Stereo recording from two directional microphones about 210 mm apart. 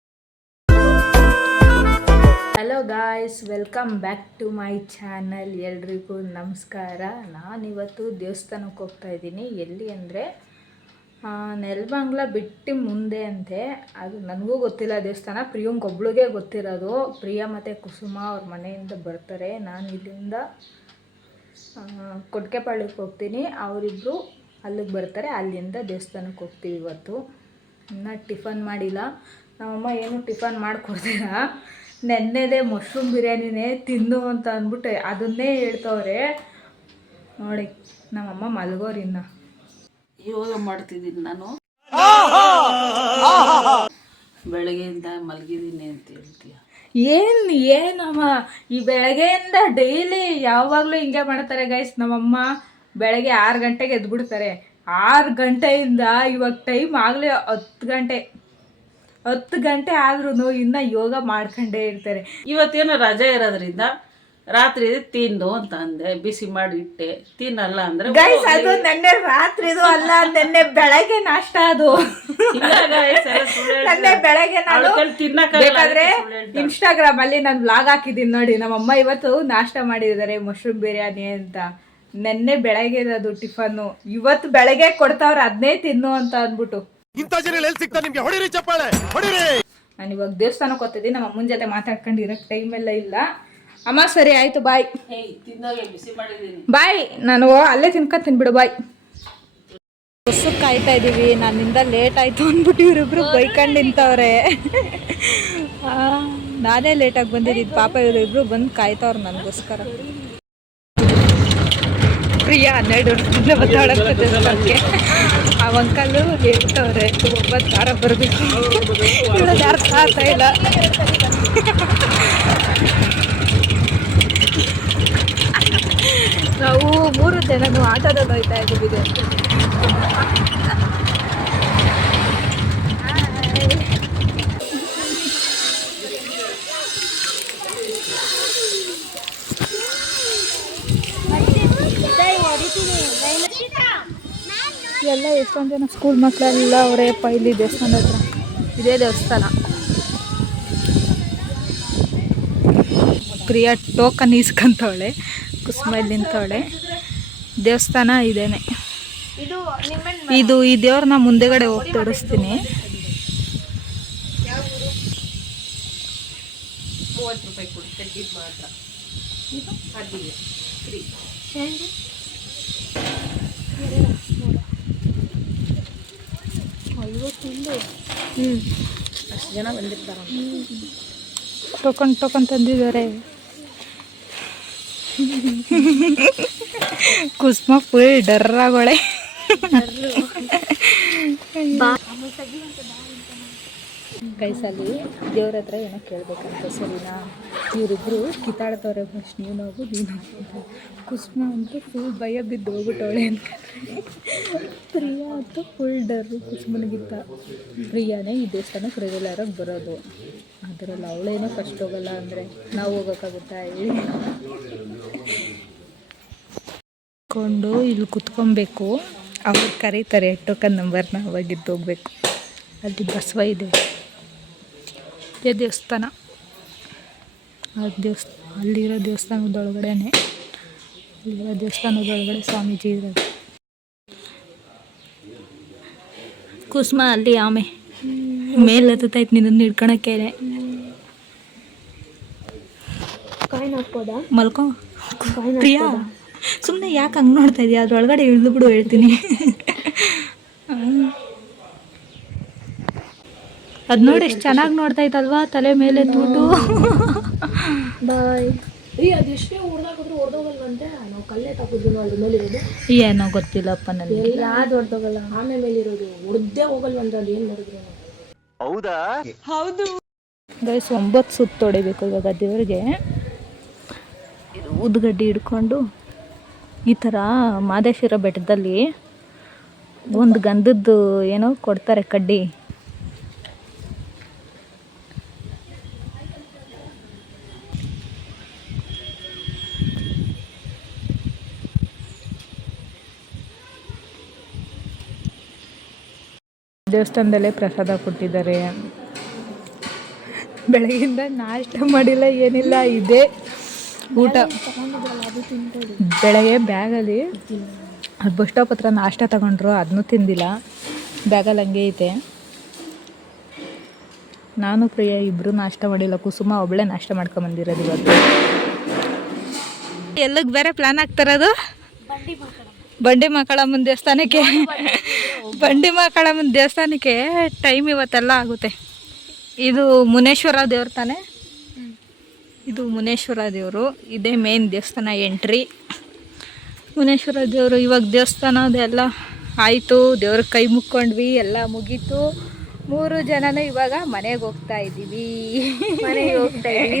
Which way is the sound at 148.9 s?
5° right (ahead or behind).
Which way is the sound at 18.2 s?
5° left (ahead or behind).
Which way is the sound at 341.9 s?
10° left (ahead or behind).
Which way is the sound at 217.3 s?
20° right (ahead or behind).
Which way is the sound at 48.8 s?
10° left (ahead or behind).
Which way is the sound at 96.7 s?
5° right (ahead or behind).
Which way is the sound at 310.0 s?
10° right (ahead or behind).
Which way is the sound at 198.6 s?
15° left (ahead or behind).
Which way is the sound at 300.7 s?
10° right (ahead or behind).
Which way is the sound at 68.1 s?
10° left (ahead or behind).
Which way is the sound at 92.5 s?
10° left (ahead or behind).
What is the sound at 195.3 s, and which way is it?
Speech, 10° left (ahead or behind).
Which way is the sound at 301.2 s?
Centre (ahead or behind).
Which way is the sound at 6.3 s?
Centre (ahead or behind).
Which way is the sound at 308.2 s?
15° right (ahead or behind).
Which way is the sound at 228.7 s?
20° right (ahead or behind).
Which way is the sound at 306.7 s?
Centre (ahead or behind).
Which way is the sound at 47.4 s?
55° left (ahead or behind).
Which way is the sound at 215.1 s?
25° left (ahead or behind).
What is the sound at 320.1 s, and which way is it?
Speech, centre (ahead or behind).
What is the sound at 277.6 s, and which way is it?
Speech, centre (ahead or behind).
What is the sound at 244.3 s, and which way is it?
Speech, 30° right (ahead or behind).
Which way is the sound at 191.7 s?
5° left (ahead or behind).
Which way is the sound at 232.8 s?
10° right (ahead or behind).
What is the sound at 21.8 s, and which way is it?
Speech, 5° left (ahead or behind).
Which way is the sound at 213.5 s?
15° left (ahead or behind).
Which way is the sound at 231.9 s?
35° left (ahead or behind).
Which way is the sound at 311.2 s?
25° right (ahead or behind).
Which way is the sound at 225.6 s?
Centre (ahead or behind).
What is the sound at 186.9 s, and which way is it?
Speech, 5° left (ahead or behind).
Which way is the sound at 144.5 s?
55° left (ahead or behind).